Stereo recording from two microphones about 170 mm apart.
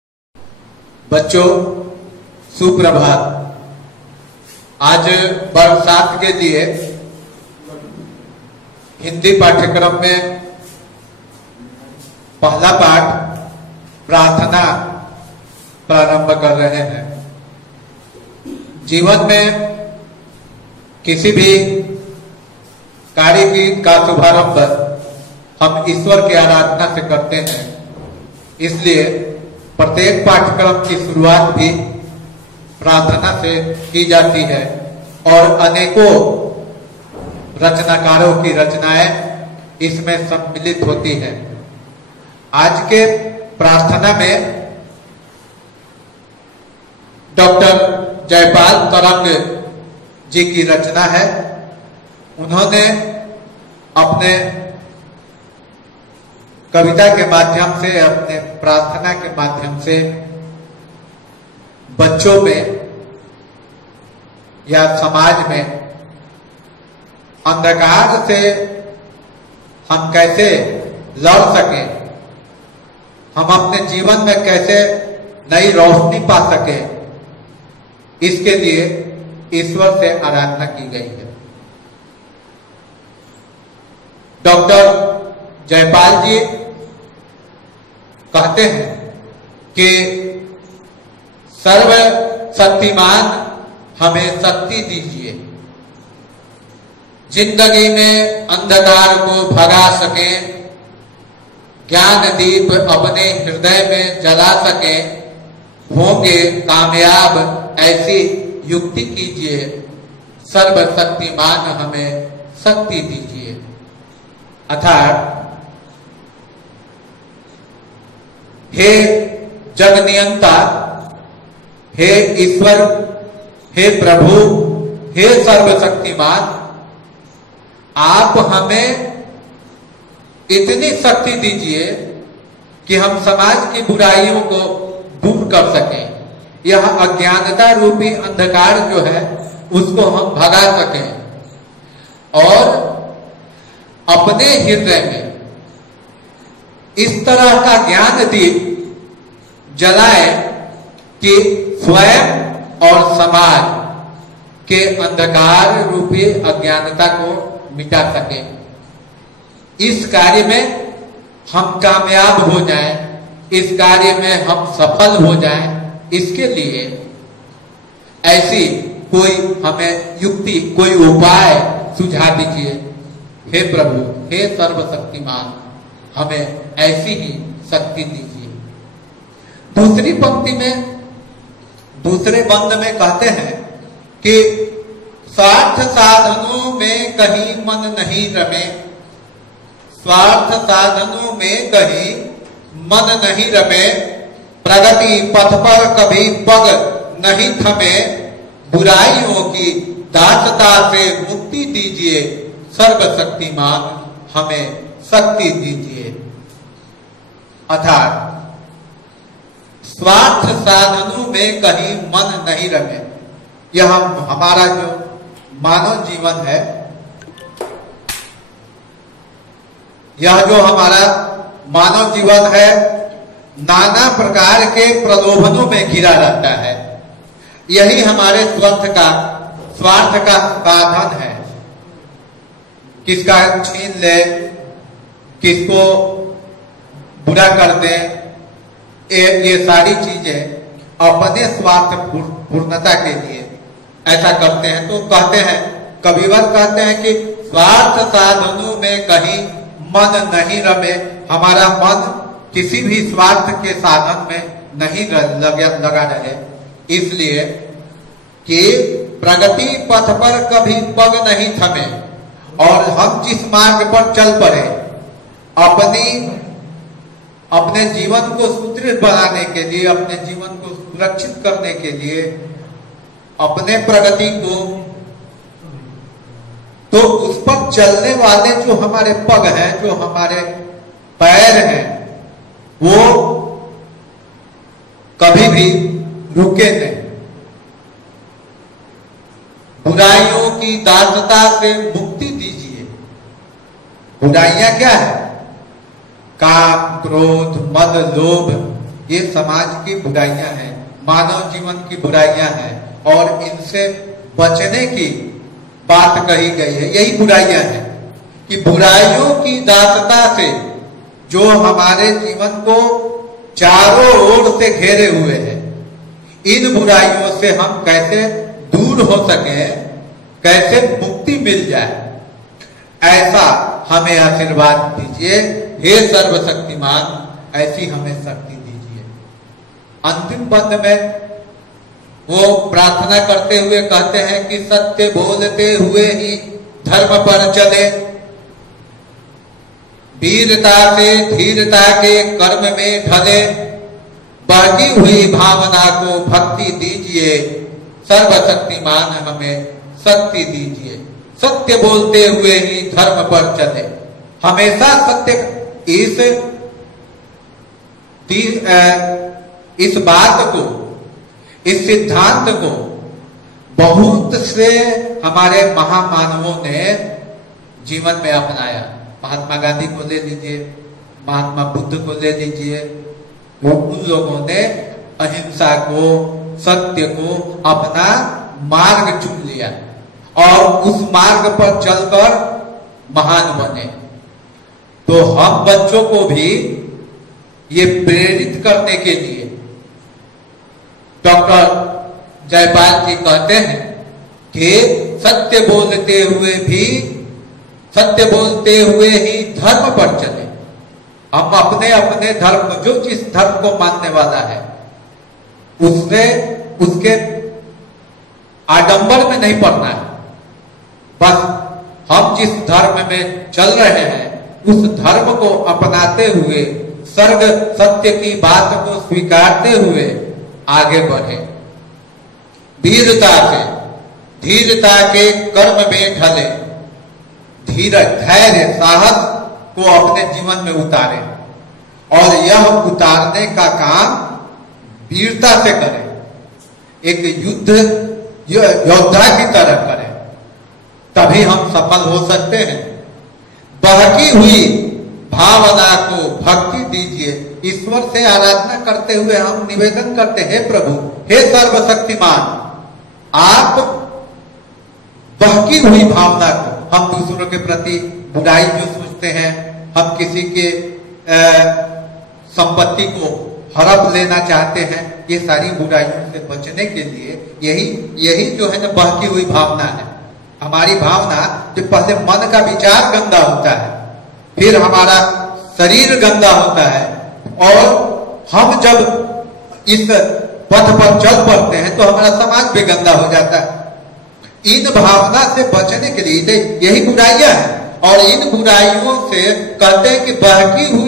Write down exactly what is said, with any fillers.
बच्चों सुप्रभात। आज वर्ग सात के लिए हिंदी पाठ्यक्रम में पहला पाठ प्रार्थना प्रारंभ कर रहे हैं। जीवन में किसी भी कार्य की का शुभारंभ हम ईश्वर की आराधना से करते हैं, इसलिए प्रत्येक पाठ्यक्रम की शुरुआत भी प्रार्थना से की जाती है और अनेकों रचनाकारों की रचनाएं इसमें सम्मिलित होती हैं। आज के प्रार्थना में डॉक्टर जयपाल तरंग जी की रचना है। उन्होंने अपने कविता के माध्यम से, अपने प्रार्थना के माध्यम से बच्चों में या समाज में अंधकार से हम कैसे लड़ सकें, हम अपने जीवन में कैसे नई रोशनी पा सकें, इसके लिए ईश्वर से आराधना की गई है। डॉक्टर जयपाल जी कहते हैं कि सर्व शक्तिमान हमें शक्ति दीजिए, जिंदगी में अंधकार को भगा सके, ज्ञान दीप अपने हृदय में जला सके, होंगे कामयाब ऐसी युक्ति कीजिए, सर्वशक्तिमान हमें शक्ति दीजिए। अर्थात हे जगनियंता, हे ईश्वर, हे प्रभु, हे सर्वशक्तिमान, आप हमें इतनी शक्ति दीजिए कि हम समाज की बुराइयों को दूर कर सकें, यह अज्ञानता रूपी अंधकार जो है उसको हम भगा सकें और अपने हृदय में इस तरह का ज्ञान दीप जलाए कि स्वयं और समाज के अंधकार रूपी अज्ञानता को मिटा सके। इस कार्य में हम कामयाब हो जाएं, इस कार्य में हम सफल हो जाएं, इसके लिए ऐसी कोई हमें युक्ति, कोई उपाय सुझा दीजिए। हे प्रभु, हे सर्वशक्तिमान, हमें ऐसी ही शक्ति दीजिए। दूसरी पंक्ति में, दूसरे बंद में कहते हैं कि स्वार्थ साधनों में कहीं मन नहीं रमे, स्वार्थ साधनों में कहीं मन नहीं रमे, प्रगति पथ पर कभी पग नहीं थमे, बुराइयों की दासता से मुक्ति दीजिए, सर्वशक्तिमान हमें शक्ति दीजिए। अर्थात स्वार्थ साधनों में कहीं मन नहीं रमे, यह हमारा जो मानव जीवन है, यह जो हमारा मानव जीवन है नाना प्रकार के प्रलोभनों में घिरा रहता है। यही हमारे स्वार्थ का स्वार्थ का साधन है। किसका छीन ले, किसको बुरा कर दे, ये, ये सारी चीजें अपने स्वार्थ पूर्णता के लिए ऐसा करते हैं। तो कहते हैं, कविवर कहते हैं कि स्वार्थ साधनों में कहीं मन नहीं रमे, हमारा मन किसी भी स्वार्थ के साधन में नहीं लगा, लगा रहे, इसलिए कि प्रगति पथ पर कभी पग नहीं थमे और हम जिस मार्ग पर चल पड़े अपनी अपने जीवन को सुदृढ़ बनाने के लिए, अपने जीवन को सुरक्षित करने के लिए, अपने प्रगति को, तो उस पर चलने वाले जो हमारे पग हैं, जो हमारे पैर हैं, वो कभी भी रुके नहीं। बुराइयों की दासता से मुक्ति दीजिए। बुराइयां क्या है? काम, क्रोध, मद, लोभ, ये समाज की बुराइयां हैं, मानव जीवन की बुराइयां हैं, और इनसे बचने की बात कही गई है। यही बुराइयां हैं कि बुराइयों की दासता से जो हमारे जीवन को चारों ओर से घेरे हुए हैं, इन बुराइयों से हम कैसे दूर हो सके, कैसे मुक्ति मिल जाए, ऐसा हमें आशीर्वाद दीजिए। हे सर्वशक्तिमान, ऐसी हमें शक्ति दीजिए। अंतिम पद में वो प्रार्थना करते हुए कहते हैं कि सत्य बोलते हुए ही धर्म पर चले, वीरता से धीरता के कर्म में ढले, बहती हुई भावना को भक्ति दीजिए। सर्वशक्तिमान हमें शक्ति दीजिए। सत्य बोलते हुए ही धर्म पर चले, हमेशा सत्य, इस इस बात को, इस सिद्धांत को बहुत से हमारे महामानवों ने जीवन में अपनाया। महात्मा गांधी को ले लीजिए, महात्मा बुद्ध को ले लीजिए, वो उन लोगों ने अहिंसा को, सत्य को अपना मार्ग चुन लिया और उस मार्ग पर चलकर महान बने। तो हम बच्चों को भी ये प्रेरित करने के लिए डॉक्टर जयपाल जी कहते हैं कि सत्य बोलते हुए भी, सत्य बोलते हुए ही धर्म पर चले। हम अपने अपने धर्म, जो जिस धर्म को मानने वाला है, उससे उसके आडंबर में नहीं पड़ना है। बस हम जिस धर्म में चल रहे हैं, उस धर्म को अपनाते हुए, सर्ग सत्य की बात को स्वीकारते हुए आगे बढ़े। वीरता से धीरता के कर्म में ढले, धीरज, धैर्य, साहस को अपने जीवन में उतारे, और यह उतारने का काम वीरता से करें, एक युद्ध योद्धा की तरह करें, तभी हम सफल हो सकते हैं। बहकी हुई भावना को भक्ति दीजिए। ईश्वर से आराधना करते हुए हम निवेदन करते हैं, प्रभु, हे सर्वशक्तिमान, आप बहकी हुई भावना को, हम दूसरों के प्रति बुराई जो सोचते हैं, हम किसी के संपत्ति को हड़प लेना चाहते हैं, ये सारी बुराइयों से बचने के लिए यही यही जो है ना बहकी हुई भावना है। हमारी भावना जो पहले मन का विचार गंदा होता है, फिर हमारा शरीर गंदा होता है, और हम जब इस पथ पर चल पड़ते हैं तो हमारा समाज भी गंदा हो जाता है। इन भावना से बचने के लिए यही बुराइयां हैं, और इन बुराइयों से कहते हैं कि बहकी हुई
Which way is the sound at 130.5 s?
65° right (ahead or behind).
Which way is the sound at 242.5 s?
60° right (ahead or behind).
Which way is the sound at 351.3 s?
65° right (ahead or behind).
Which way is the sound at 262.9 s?
60° right (ahead or behind).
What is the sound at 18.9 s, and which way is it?
A man's voice, 65° right (ahead or behind).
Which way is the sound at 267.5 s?
65° right (ahead or behind).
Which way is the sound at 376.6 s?
65° right (ahead or behind).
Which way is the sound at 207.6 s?
65° right (ahead or behind).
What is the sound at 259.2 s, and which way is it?
A man's voice, 65° right (ahead or behind).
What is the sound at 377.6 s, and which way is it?
A man's voice, 60° right (ahead or behind).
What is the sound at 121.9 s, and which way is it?
A man's voice, 70° right (ahead or behind).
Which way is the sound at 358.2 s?
65° right (ahead or behind).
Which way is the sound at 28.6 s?
65° right (ahead or behind).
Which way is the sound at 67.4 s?
65° right (ahead or behind).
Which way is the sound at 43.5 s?
60° right (ahead or behind).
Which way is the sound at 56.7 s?
60° right (ahead or behind).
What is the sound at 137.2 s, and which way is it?
A man's voice, 65° right (ahead or behind).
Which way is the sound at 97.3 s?
65° right (ahead or behind).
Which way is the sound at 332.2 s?
70° right (ahead or behind).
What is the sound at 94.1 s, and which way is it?
A man's voice, 65° right (ahead or behind).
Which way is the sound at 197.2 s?
65° right (ahead or behind).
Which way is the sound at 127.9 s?
65° right (ahead or behind).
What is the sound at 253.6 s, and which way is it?
A man's voice, 65° right (ahead or behind).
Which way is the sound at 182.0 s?
60° right (ahead or behind).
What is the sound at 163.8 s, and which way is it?
A man's voice, 65° right (ahead or behind).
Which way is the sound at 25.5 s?
65° right (ahead or behind).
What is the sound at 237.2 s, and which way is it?
A man's voice, 65° right (ahead or behind).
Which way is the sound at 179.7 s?
65° right (ahead or behind).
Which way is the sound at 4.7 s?
65° right (ahead or behind).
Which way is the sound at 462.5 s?
60° right (ahead or behind).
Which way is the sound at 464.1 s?
65° right (ahead or behind).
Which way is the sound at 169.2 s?
65° right (ahead or behind).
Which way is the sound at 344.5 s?
70° right (ahead or behind).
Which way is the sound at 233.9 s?
60° right (ahead or behind).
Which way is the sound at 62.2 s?
65° right (ahead or behind).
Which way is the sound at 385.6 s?
65° right (ahead or behind).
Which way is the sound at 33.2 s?
65° right (ahead or behind).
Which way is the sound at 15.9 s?
65° right (ahead or behind).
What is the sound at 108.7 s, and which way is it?
A man's voice, 65° right (ahead or behind).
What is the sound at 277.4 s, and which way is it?
A man's voice, 65° right (ahead or behind).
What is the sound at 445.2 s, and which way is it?
A man's voice, 65° right (ahead or behind).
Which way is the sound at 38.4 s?
65° right (ahead or behind).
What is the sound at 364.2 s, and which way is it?
A man's voice, 65° right (ahead or behind).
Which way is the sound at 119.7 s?
65° right (ahead or behind).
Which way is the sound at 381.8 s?
65° right (ahead or behind).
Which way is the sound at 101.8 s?
65° right (ahead or behind).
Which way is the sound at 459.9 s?
65° right (ahead or behind).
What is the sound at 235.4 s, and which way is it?
A man's voice, 65° right (ahead or behind).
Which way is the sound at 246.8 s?
65° right (ahead or behind).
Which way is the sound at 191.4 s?
65° right (ahead or behind).